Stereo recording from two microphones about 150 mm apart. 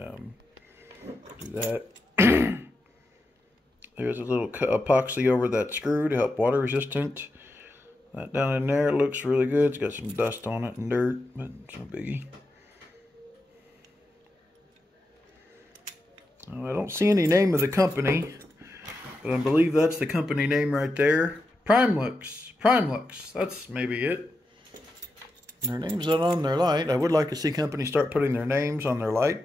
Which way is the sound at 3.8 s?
10° right (ahead or behind).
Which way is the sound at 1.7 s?
15° right (ahead or behind).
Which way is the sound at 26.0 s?
30° right (ahead or behind).